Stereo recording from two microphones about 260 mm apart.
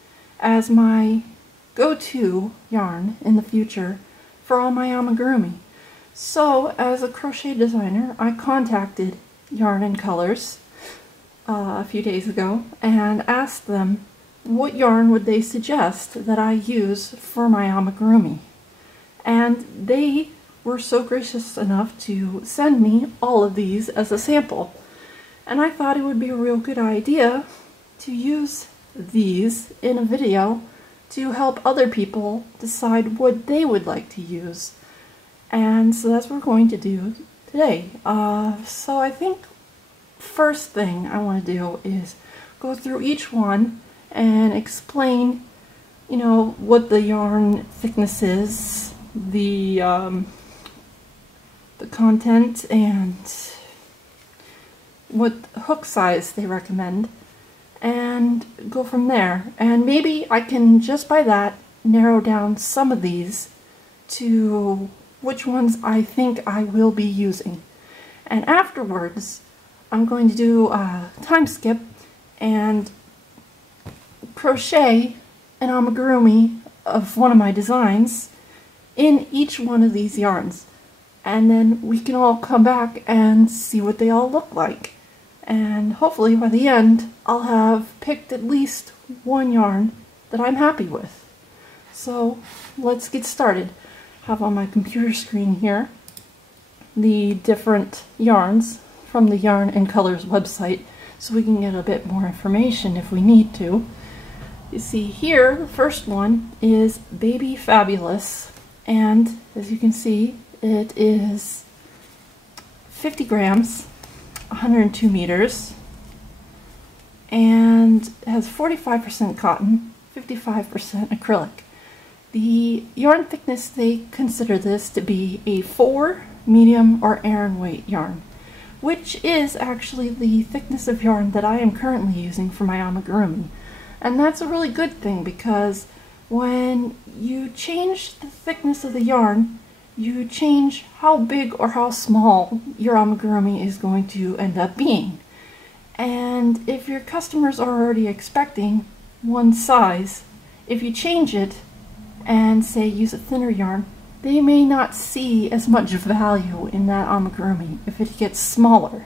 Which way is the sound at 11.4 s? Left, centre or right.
Centre.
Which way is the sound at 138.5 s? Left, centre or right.
Centre.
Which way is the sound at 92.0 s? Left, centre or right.
Centre.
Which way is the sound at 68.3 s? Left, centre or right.
Centre.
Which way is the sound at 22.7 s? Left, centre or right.
Centre.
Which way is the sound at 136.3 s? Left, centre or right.
Centre.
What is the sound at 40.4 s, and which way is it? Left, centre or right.
Speech, centre.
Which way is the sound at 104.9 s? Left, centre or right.
Centre.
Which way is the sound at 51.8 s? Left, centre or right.
Centre.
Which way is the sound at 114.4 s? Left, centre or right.
Centre.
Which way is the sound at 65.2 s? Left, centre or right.
Centre.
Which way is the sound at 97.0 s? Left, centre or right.
Centre.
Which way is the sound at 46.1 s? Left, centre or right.
Centre.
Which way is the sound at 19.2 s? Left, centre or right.
Centre.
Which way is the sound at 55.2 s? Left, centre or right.
Centre.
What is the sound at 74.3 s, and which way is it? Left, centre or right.
Speech, centre.